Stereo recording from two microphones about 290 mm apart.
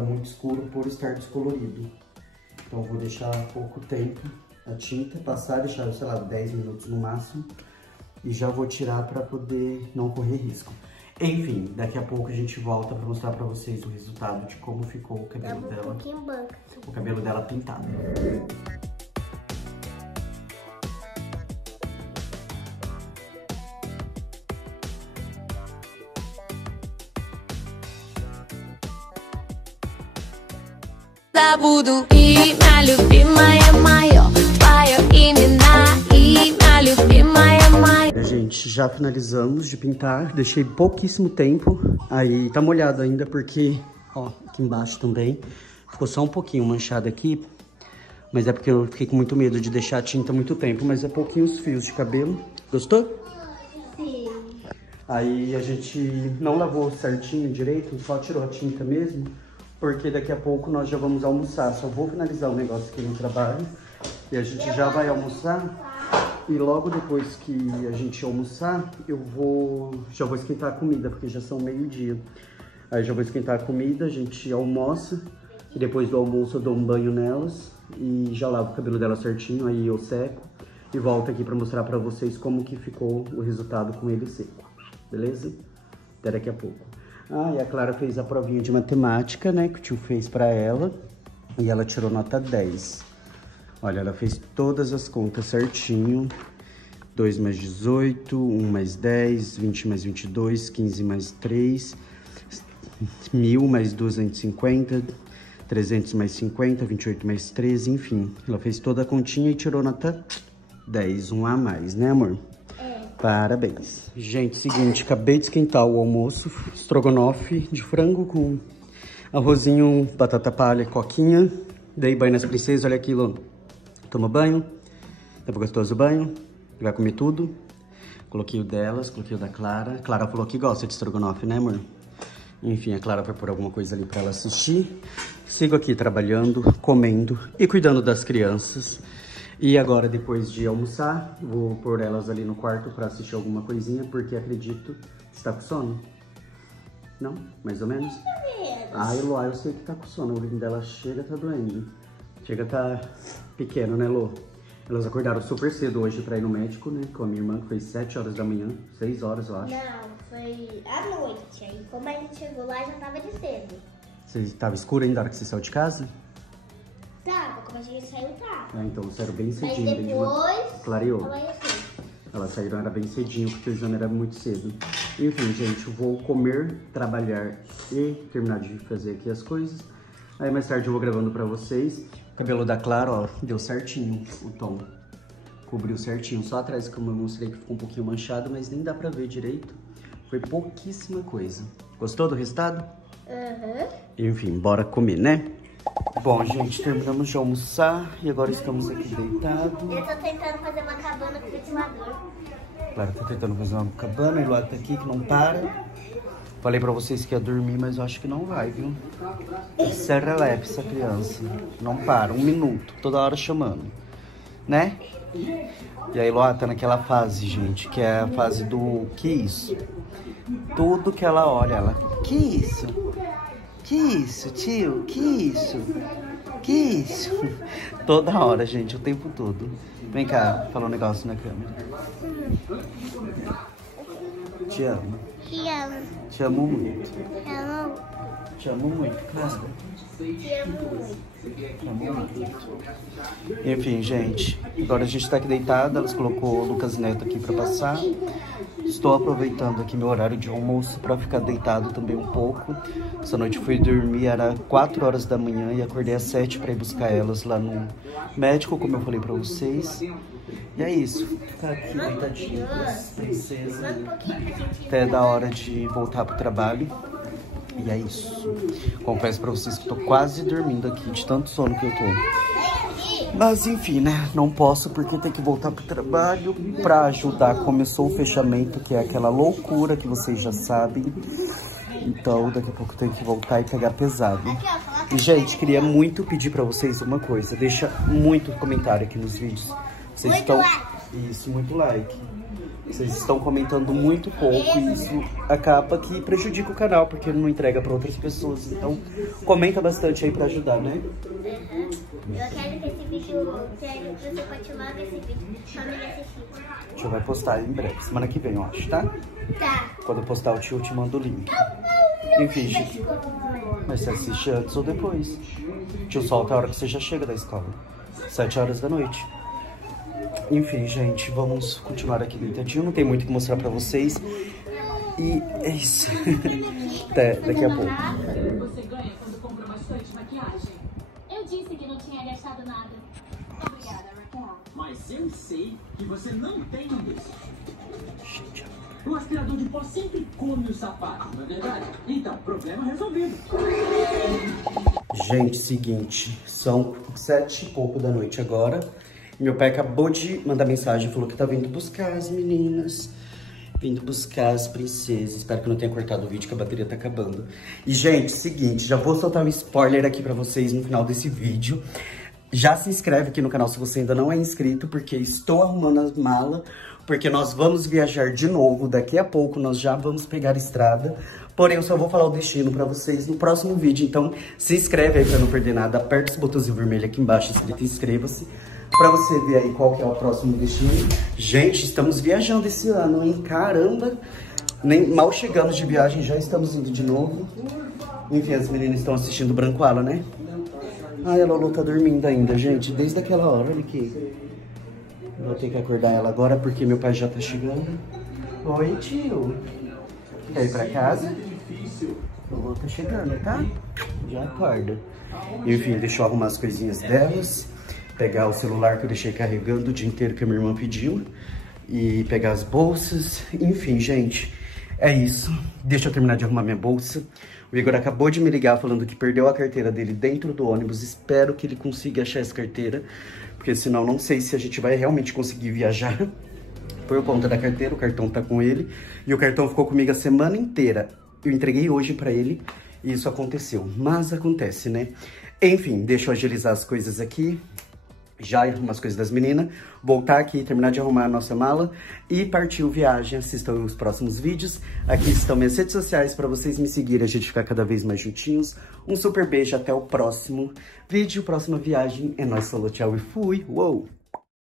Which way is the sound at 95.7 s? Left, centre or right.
Centre.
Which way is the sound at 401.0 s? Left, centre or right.
Centre.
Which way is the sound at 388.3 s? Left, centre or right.
Centre.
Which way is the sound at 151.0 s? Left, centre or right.
Centre.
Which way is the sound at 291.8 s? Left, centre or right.
Right.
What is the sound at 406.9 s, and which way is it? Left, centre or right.
A man's voice, centre.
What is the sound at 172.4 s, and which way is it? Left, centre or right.
Speech, centre.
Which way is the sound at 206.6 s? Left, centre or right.
Centre.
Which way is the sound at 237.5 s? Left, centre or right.
Centre.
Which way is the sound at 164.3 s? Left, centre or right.
Centre.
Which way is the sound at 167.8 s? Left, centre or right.
Centre.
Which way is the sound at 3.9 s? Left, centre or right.
Centre.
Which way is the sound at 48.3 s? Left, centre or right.
Centre.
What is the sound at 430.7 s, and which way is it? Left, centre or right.
Speech, centre.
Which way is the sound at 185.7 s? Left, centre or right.
Centre.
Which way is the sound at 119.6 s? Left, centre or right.
Centre.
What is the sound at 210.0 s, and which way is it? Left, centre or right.
Speech, centre.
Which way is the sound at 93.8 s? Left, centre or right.
Centre.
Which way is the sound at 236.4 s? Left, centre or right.
Centre.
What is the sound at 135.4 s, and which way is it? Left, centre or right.
Speech, centre.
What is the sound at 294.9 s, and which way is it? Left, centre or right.
Speech, centre.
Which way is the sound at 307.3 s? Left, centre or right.
Centre.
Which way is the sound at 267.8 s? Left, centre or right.
Centre.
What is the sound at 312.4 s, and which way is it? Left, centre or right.
Speech, centre.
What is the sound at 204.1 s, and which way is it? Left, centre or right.
A man's voice, right.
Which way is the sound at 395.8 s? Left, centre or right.
Centre.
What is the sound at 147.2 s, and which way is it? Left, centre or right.
Speech, centre.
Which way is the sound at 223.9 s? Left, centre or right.
Centre.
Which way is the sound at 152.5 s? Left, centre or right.
Centre.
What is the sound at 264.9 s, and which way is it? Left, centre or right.
Speech, centre.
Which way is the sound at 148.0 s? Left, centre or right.
Centre.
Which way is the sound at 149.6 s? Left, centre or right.
Centre.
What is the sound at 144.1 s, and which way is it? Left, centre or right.
Speech, centre.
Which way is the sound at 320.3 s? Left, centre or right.
Centre.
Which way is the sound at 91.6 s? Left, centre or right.
Centre.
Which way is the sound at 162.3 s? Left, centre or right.
Centre.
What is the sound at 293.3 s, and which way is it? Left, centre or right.
Speech, centre.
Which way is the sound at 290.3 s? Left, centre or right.
Left.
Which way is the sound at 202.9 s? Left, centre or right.
Centre.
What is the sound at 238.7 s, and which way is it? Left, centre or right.
Speech, right.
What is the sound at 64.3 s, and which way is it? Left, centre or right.
Speech, centre.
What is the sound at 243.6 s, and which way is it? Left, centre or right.
A man's voice, centre.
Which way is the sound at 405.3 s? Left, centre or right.
Centre.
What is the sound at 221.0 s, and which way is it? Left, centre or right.
Speech, centre.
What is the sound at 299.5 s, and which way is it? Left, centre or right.
Speech, centre.